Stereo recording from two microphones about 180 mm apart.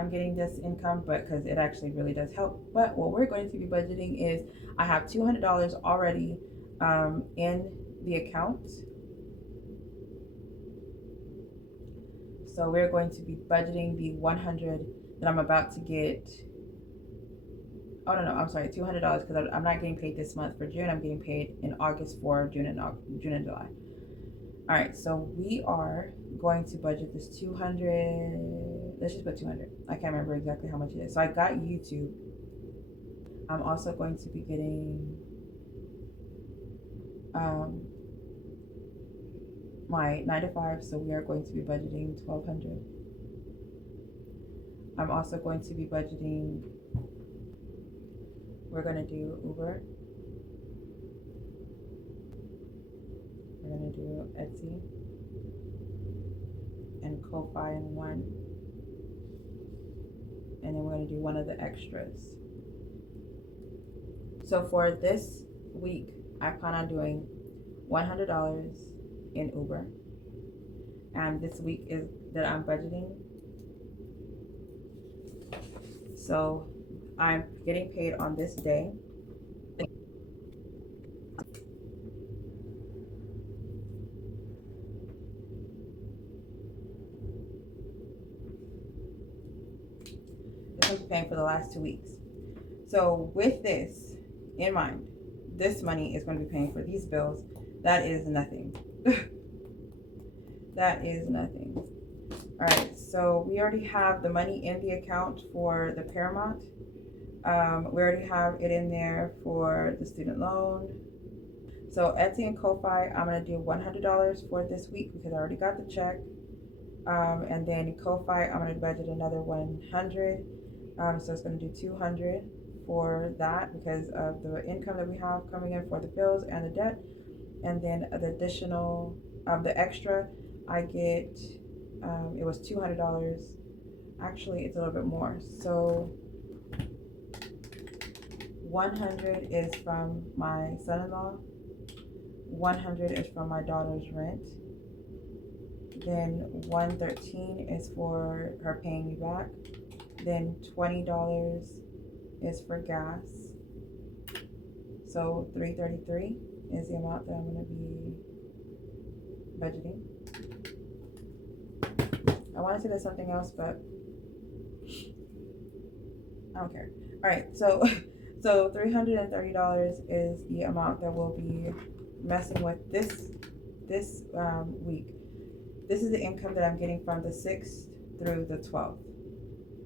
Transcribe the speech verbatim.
I'm getting this income, but because it actually really does help. But what we're going to be budgeting is I have two hundred dollars already um, in the account. So we're going to be budgeting the one hundred that I'm about to get. Oh, no, no, I'm sorry, two hundred dollars because I'm not getting paid this month for June. I'm getting paid in August for June and June and July. All right, so we are going to budget this two hundred. Let's just put two hundred. I can't remember exactly how much it is. So I got YouTube. I'm also going to be getting um, my nine to five. So we are going to be budgeting twelve hundred. I'm also going to be budgeting. We're going to do Uber. We're going to do Etsy and Ko-Fi in one. And then we're going to do one of the extras. So for this week, I plan on doing one hundred dollars in Uber. And this week is that I'm budgeting. So I'm getting paid on this day. This I'm paying for the last two weeks. So with this in mind, this money is going to be paying for these bills. That is nothing. That is nothing. All right, so we already have the money in the account for the Paramount. Um, we already have it in there for the student loan. So Etsy and Ko-Fi, I'm going to do one hundred dollars for this week because I already got the check. Um, and then Ko-Fi, I'm going to budget another one hundred. Um, so it's going to do two hundred for that because of the income that we have coming in for the bills and the debt. And then the additional, um, the extra, I get, um, it was two hundred dollars. Actually, it's a little bit more. So one hundred is from my son-in-law, one hundred is from my daughter's rent, then one hundred thirteen is for her paying me back, then twenty dollars is for gas, so three hundred thirty-three is the amount that I'm going to be budgeting. I want to say there's something else, but I don't care. All right, so So three hundred thirty dollars is the amount that we'll be messing with this this um, week. This is the income that I'm getting from the sixth through the twelfth.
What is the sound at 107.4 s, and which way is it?
A woman's voice, 30° left (ahead or behind).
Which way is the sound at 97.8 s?
35° left (ahead or behind).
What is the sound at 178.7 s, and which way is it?
A woman's voice, 30° left (ahead or behind).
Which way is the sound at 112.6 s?
30° left (ahead or behind).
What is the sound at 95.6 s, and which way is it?
A woman's voice, 35° left (ahead or behind).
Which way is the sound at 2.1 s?
30° left (ahead or behind).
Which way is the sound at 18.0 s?
30° left (ahead or behind).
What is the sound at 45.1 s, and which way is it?
Speech, 35° left (ahead or behind).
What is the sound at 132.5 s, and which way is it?
A woman's voice, 30° left (ahead or behind).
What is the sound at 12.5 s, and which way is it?
Speech, 30° left (ahead or behind).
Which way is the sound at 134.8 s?
30° left (ahead or behind).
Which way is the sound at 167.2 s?
30° left (ahead or behind).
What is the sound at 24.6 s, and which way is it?
Speech, 30° left (ahead or behind).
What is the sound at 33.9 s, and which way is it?
Speech, 35° left (ahead or behind).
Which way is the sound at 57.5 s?
30° left (ahead or behind).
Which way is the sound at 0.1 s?
35° left (ahead or behind).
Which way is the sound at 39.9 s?
30° left (ahead or behind).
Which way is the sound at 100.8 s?
30° left (ahead or behind).